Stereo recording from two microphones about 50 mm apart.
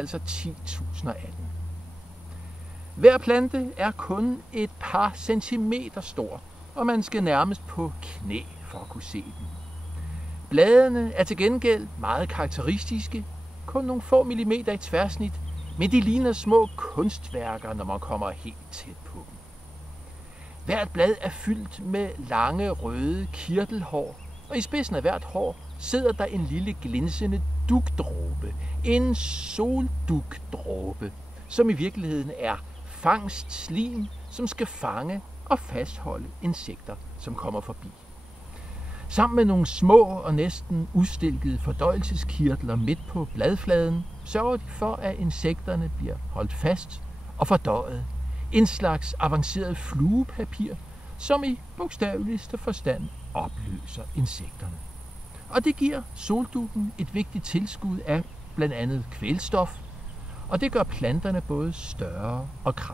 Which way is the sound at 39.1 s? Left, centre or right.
Right.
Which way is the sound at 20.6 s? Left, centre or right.
Right.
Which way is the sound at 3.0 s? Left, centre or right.
Centre.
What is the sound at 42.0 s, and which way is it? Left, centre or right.
Speech, centre.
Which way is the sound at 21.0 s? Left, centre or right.
Centre.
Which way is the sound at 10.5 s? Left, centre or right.
Right.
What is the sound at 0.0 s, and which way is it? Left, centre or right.
Speech, centre.